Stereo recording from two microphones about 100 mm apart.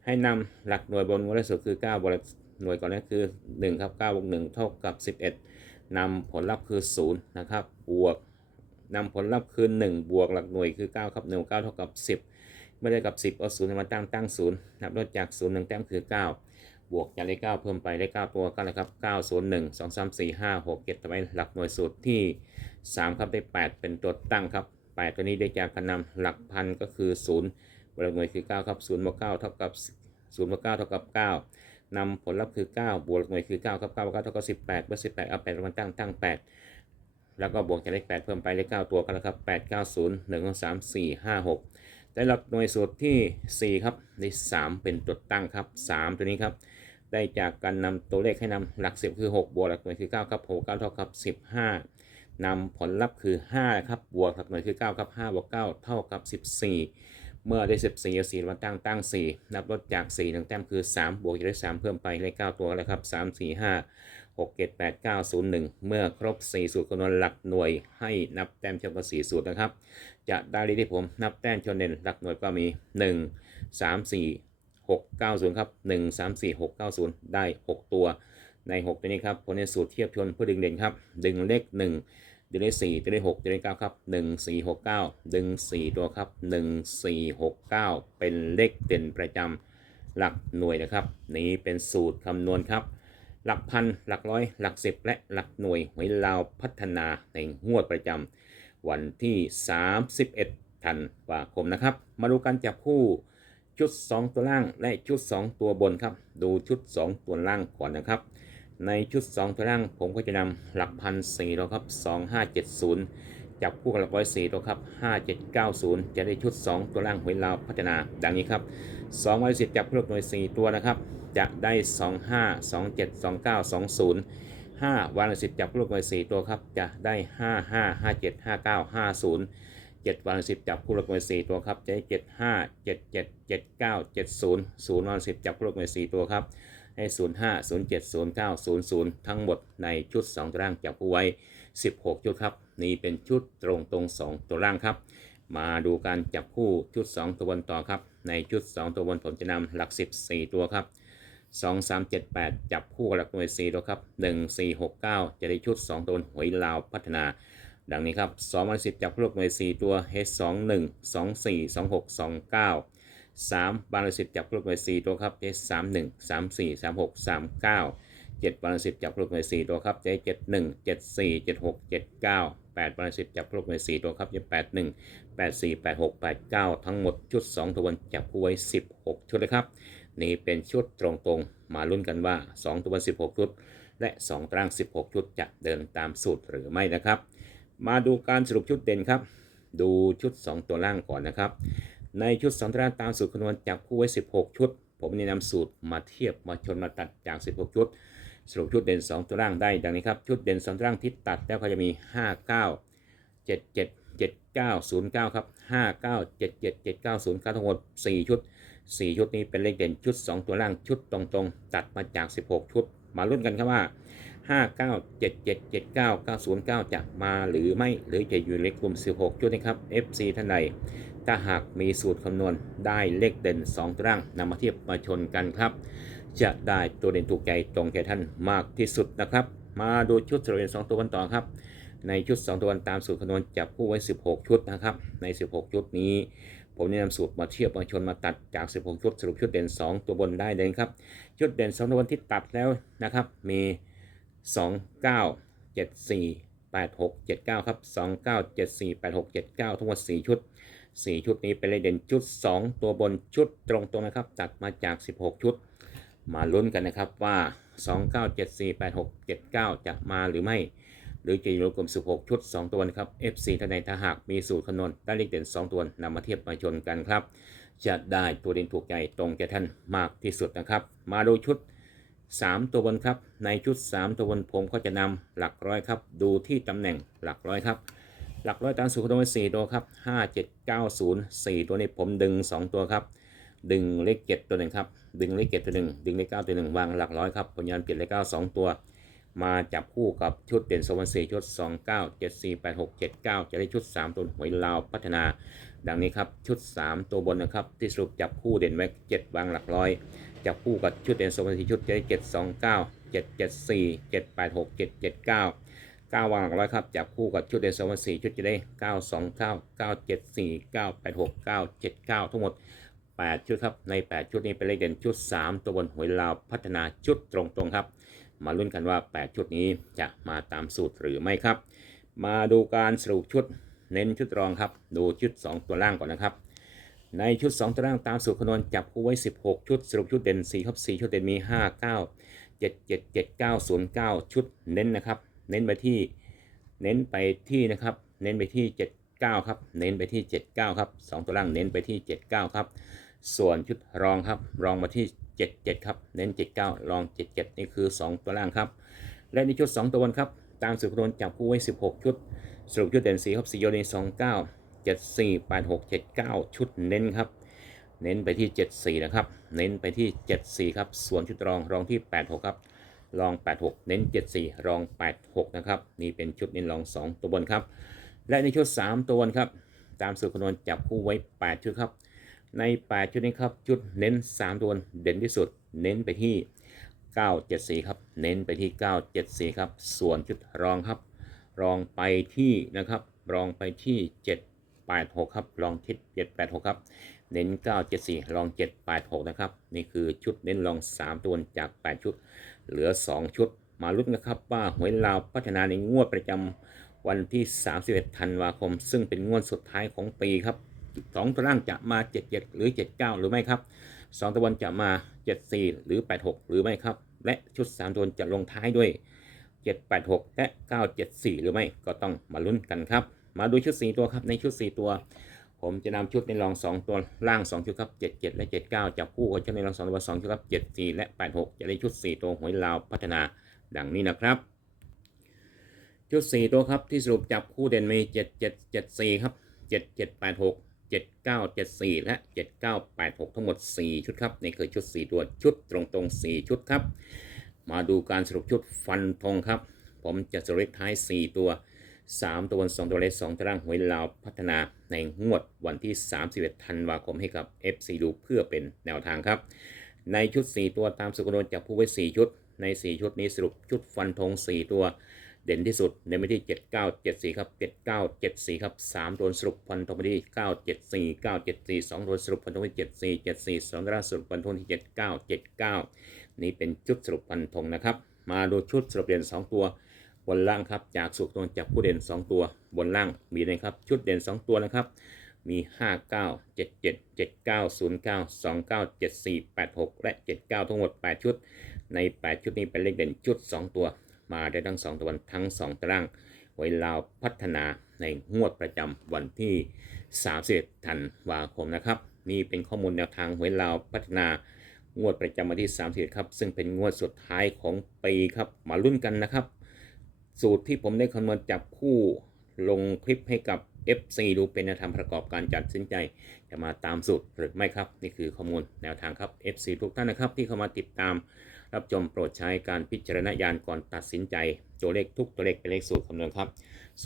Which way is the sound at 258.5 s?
20° right (ahead or behind).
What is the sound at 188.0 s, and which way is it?
Speech, 25° right (ahead or behind).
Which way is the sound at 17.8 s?
15° right (ahead or behind).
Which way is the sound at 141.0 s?
25° right (ahead or behind).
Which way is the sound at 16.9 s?
Centre (ahead or behind).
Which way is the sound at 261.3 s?
25° right (ahead or behind).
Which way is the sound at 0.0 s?
20° right (ahead or behind).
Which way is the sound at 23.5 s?
25° right (ahead or behind).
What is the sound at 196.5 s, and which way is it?
Speech, 5° right (ahead or behind).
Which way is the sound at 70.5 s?
25° right (ahead or behind).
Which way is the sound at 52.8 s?
20° right (ahead or behind).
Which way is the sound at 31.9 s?
25° right (ahead or behind).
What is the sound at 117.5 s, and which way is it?
Speech, 20° right (ahead or behind).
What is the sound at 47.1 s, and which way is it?
Speech, 20° right (ahead or behind).